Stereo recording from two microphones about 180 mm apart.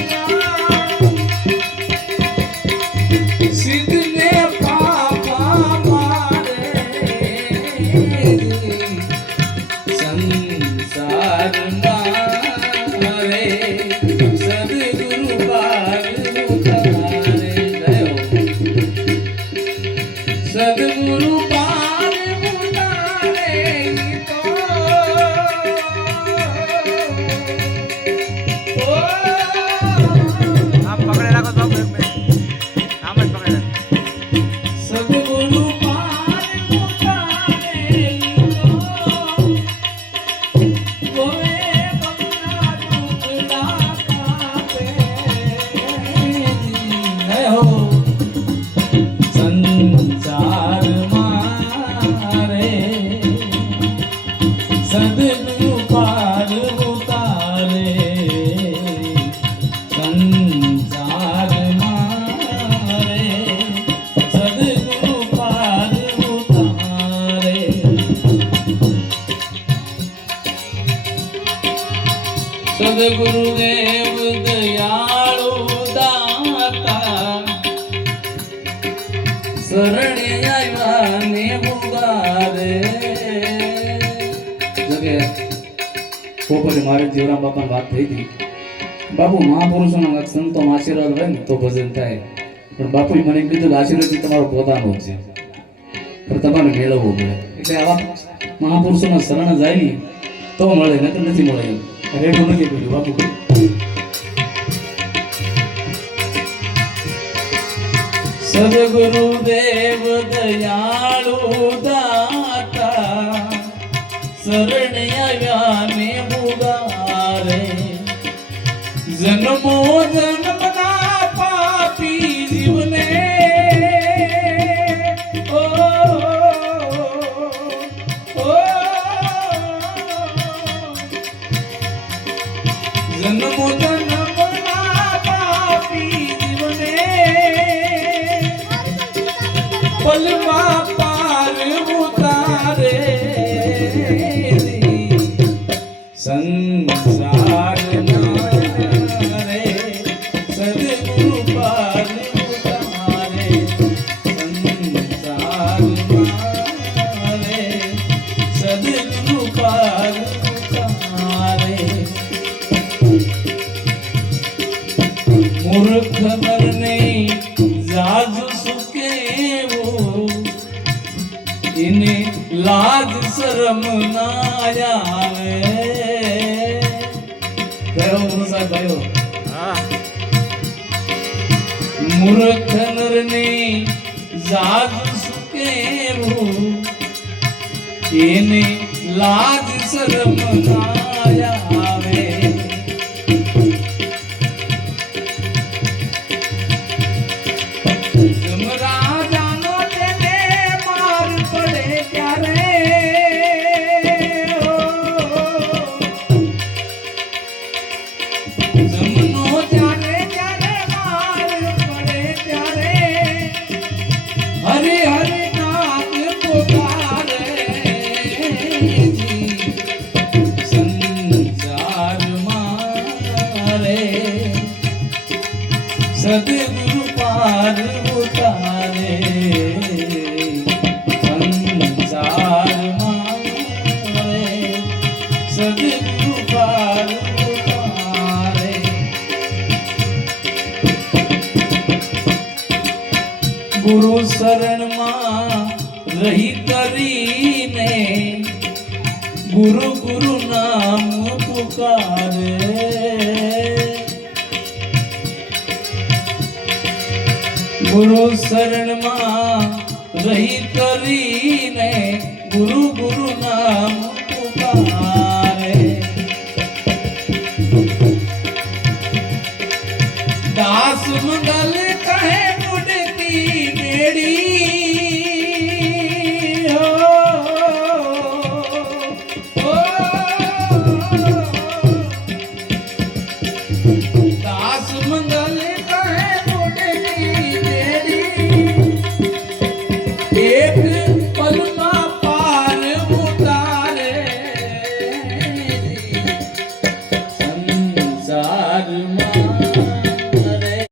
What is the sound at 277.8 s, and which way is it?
Music, 45° right (ahead or behind).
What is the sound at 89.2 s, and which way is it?
A man's voice, 55° right (ahead or behind).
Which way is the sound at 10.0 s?
70° right (ahead or behind).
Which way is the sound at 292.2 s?
45° right (ahead or behind).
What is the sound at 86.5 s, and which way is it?
Music, 45° right (ahead or behind).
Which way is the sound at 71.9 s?
45° right (ahead or behind).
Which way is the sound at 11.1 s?
60° right (ahead or behind).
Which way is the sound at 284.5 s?
45° right (ahead or behind).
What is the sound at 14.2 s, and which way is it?
Music, 65° right (ahead or behind).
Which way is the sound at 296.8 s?
85° right.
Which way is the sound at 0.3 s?
40° right (ahead or behind).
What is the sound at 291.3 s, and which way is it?
Music, 25° right (ahead or behind).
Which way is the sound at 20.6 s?
55° right (ahead or behind).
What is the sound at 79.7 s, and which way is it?
Music, 50° right (ahead or behind).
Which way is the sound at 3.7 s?
45° right (ahead or behind).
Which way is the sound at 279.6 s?
45° right (ahead or behind).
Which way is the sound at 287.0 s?
20° right (ahead or behind).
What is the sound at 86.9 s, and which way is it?
Speech, 55° right (ahead or behind).